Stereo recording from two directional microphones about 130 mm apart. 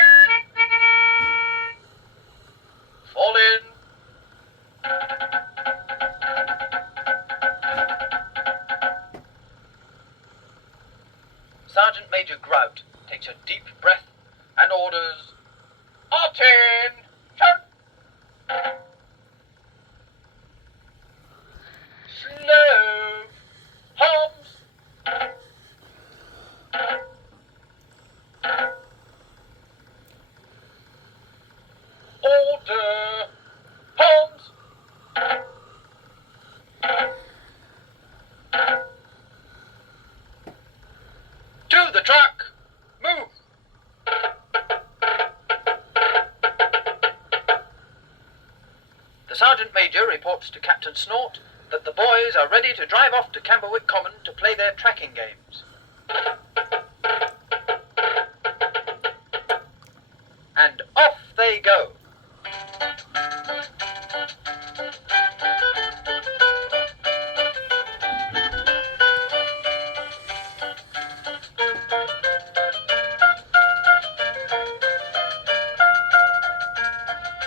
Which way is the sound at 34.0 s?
40° left (ahead or behind).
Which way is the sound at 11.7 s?
40° left (ahead or behind).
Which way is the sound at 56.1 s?
35° left (ahead or behind).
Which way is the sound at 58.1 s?
35° left (ahead or behind).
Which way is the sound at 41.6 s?
40° left (ahead or behind).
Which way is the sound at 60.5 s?
35° left (ahead or behind).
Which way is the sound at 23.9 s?
40° left (ahead or behind).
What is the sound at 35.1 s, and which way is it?
Clock, 35° left (ahead or behind).